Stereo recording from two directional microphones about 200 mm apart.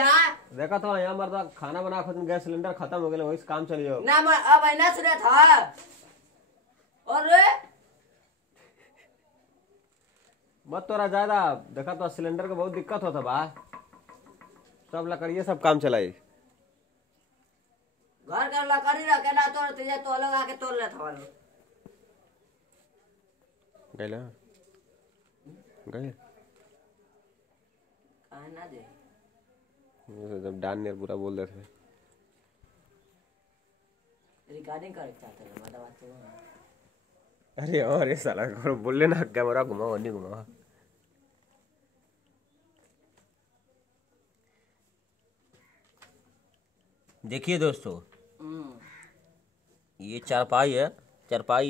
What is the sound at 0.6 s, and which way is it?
Speech, centre (ahead or behind).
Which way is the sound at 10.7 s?
5° left (ahead or behind).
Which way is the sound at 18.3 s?
15° right (ahead or behind).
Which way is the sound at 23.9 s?
5° right (ahead or behind).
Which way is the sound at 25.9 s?
Centre (ahead or behind).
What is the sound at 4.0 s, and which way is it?
A woman's voice, 15° right (ahead or behind).